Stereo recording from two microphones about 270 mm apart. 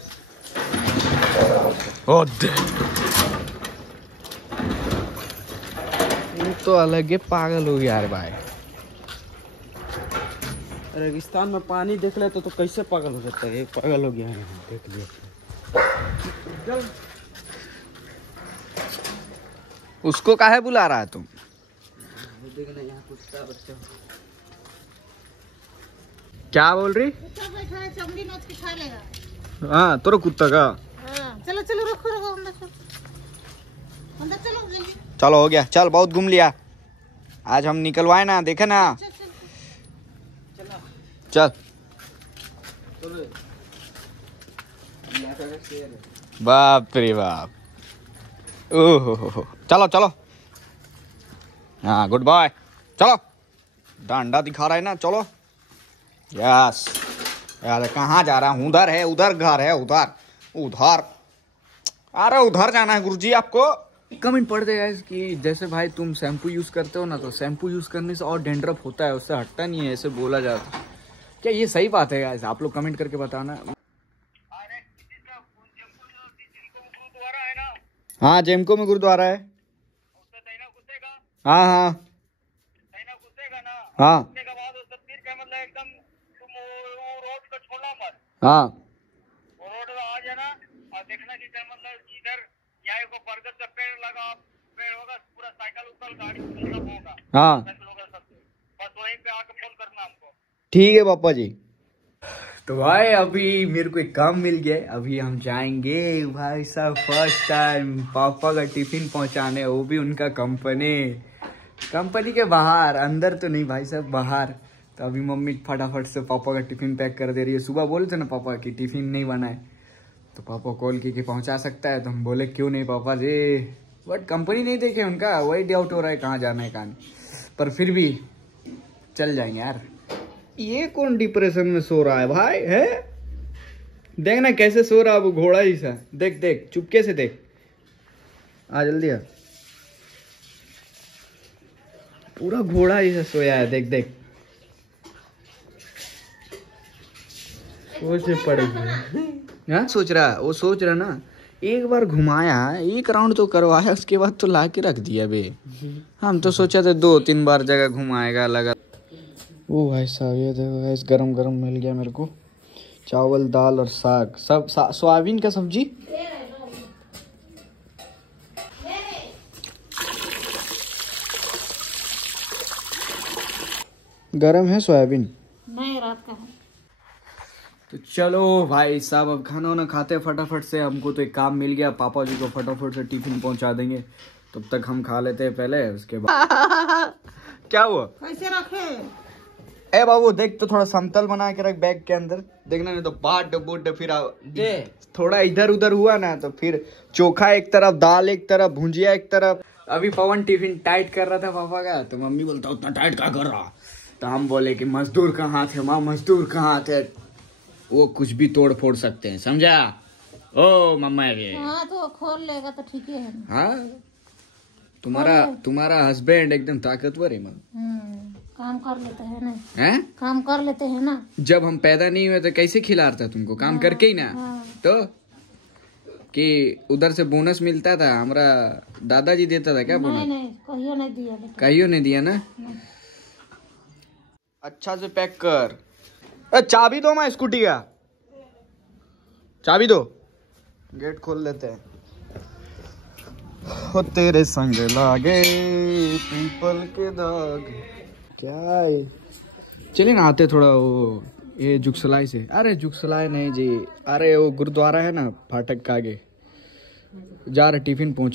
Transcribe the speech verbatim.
వద్దే तो अलग ही पागल हो गया यार भाई। रेगिस्तान में पानी देख ले तो, तो कैसे पागल हो सकता है, एक पागल हो गया है यहाँ देख लिया। उसको काहे बुला रहा है तुम? देखना यहाँ कुत्ता बच्चा क्या बोल रही? बैठा है चमड़ी नोच के खा लेगा। हाँ तोरो कुत्ता का। हाँ चलो चलो रखो रखो अंदर चलो अंदर चलो जल्दी। चलो हो गया, चल बहुत घूम लिया आज हम, निकलवाए ना देखे ना। चल चल बाप रे बाप ओहो चलो चलो। हाँ गुड बॉय चलो, डंडा दिखा रहा है ना, चलो यस। यार कहाँ जा रहा हूँ? उधर है, उधर घर है, उधर उधर अरे उधर जाना है गुरुजी आपको। कमेंट पढ़ देगा कि जैसे भाई तुम शैम्पू यूज करते हो ना, तो शैम्पू यूज करने से और डेंड्रफ होता है, उससे हटता नहीं है, ऐसे बोला जाता है। क्या ये सही बात है गाइस? आप लोग कमेंट करके बताना। हाँ जेमको में गुरुद्वारा है। हाँ हाँ हाँ हाँ देखना कि मतलब इधर यहाँ को बरगद का पेड़ लगा पेड़ होगा, पूरा साइकिल उकल गाड़ी सब होगा। हाँ बस वहीं पे आके फोन करना हमको। ठीक है पापा जी। तो भाई अभी मेरे को एक काम मिल गया, अभी हम जाएंगे भाई साहब फर्स्ट टाइम पापा का टिफिन पहुंचाने, वो भी उनका कंपनी कंपनी के बाहर, अंदर तो नहीं भाई साहब बाहर। तो अभी मम्मी फटाफट से पापा का टिफिन पैक कर दे रही है। सुबह बोले थे ना पापा की टिफिन नहीं बनाए, तो पापा कॉल की कि पहुंचा सकता है, तो हम बोले क्यों नहीं पापा जी, बट कंपनी नहीं देखे उनका, वही डाउट हो रहा है कहाँ जाना है कहाँ नहीं, पर फिर भी चल जाएंगे यार। ये कौन डिप्रेशन में सो रहा है भाई? है देखना कैसे सो रहा है वो घोड़ा ही सा, देख देख चुपके से देख। आ जल्दी आ, पूरा घोड़ा ही सा सोया है, देख देख सोच पड़ेगी। हाँ सोच रहा वो सोच रहा ना, एक बार घुमाया एक राउंड तो करवाया, उसके बाद तो ला के रख दिया बे। हम तो सोचा था दो तीन बार जगह घुमाएगा लगा। ओ भाई साहब ये देखो गाइस, गरम गरम मिल गया मेरे को चावल दाल और साग, सब सोयाबीन का सब्जी। गरम है सोयाबीन? नहीं रात का है। तो चलो भाई साहब अब खाना वाना खाते हैं फटाफट से। हमको तो एक काम मिल गया, पापा जी को फटाफट से टिफिन पहुंचा देंगे, तब तक हम खा लेते हैं पहले, उसके बाद क्या हुआ कैसे रखे? ए बाबू देख तो थोड़ा समतल बना के रख बैग के अंदर, देखना नहीं तो बाट बुट फिर थोड़ा इधर उधर हुआ ना तो फिर चोखा एक तरफ, दाल एक तरफ, भुंजिया एक तरफ। अभी पवन टिफिन टाइट कर रहा था पापा का, तो मम्मी बोलता उतना टाइट क्या कर रहा, तो हम बोले कि मजदूर कहाँ थे माँ, मजदूर कहाँ थे, वो कुछ भी तोड़ फोड़ सकते हैं, समझा? ओ मम्मा ये हाँ तो खोल लेगा तो ठीक है। हाँ तुम्हारा तुम्हारा हस्बैंड एकदम ताकतवर है माँ, काम कर लेते हैं ना। हैं? काम कर लेते हैं ना। जब हम पैदा नहीं हुए तो कैसे खिला रहा था तुमको, काम हाँ, करके ही ना। हाँ। तो कि उधर से बोनस मिलता था, हमारा दादाजी देता था क्या बोनस? नहीं नहीं कहियो नहीं दिया, कहियो नहीं दिया ना। नहीं। अच्छा से पैक कर। चाबी दो माँ स्कूटी का, चाबी दो, गेट खोल लेते हैं। हो तेरे संग लागे पीपल के दाग, क्या है? चलिए ना आते थोड़ा वो ये जुगसलाई से। अरे जुगसलाई नहीं जी, अरे वो गुरुद्वारा है ना फाटक के आगे, जा रहे टिफिन पहुंच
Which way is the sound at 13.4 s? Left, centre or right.
Left.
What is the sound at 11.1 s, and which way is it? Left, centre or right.
Speech, left.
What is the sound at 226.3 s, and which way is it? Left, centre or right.
Speech, left.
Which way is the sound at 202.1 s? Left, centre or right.
Left.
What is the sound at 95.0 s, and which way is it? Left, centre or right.
Speech, left.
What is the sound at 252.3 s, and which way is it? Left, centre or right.
Speech, left.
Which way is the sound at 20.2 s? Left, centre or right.
Centre.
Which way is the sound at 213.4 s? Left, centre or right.
Left.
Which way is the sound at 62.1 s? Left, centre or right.
Centre.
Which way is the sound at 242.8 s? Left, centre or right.
Centre.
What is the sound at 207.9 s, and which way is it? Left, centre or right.
Speech, left.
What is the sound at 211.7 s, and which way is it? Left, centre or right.
Speech, centre.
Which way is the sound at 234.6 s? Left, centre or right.
Centre.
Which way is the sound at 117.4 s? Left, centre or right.
Centre.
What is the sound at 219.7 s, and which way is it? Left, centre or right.
Speech, left.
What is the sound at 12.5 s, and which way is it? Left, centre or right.
Speech, left.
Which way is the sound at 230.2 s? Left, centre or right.
Centre.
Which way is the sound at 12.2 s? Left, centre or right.
Left.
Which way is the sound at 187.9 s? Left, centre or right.
Centre.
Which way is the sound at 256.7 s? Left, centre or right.
Centre.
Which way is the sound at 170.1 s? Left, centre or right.
Centre.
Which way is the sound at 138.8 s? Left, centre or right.
Centre.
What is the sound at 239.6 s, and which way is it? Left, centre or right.
A man's voice, centre.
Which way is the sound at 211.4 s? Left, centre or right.
Left.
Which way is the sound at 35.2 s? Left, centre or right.
Centre.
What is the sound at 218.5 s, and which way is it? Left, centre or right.
A woman's voice, centre.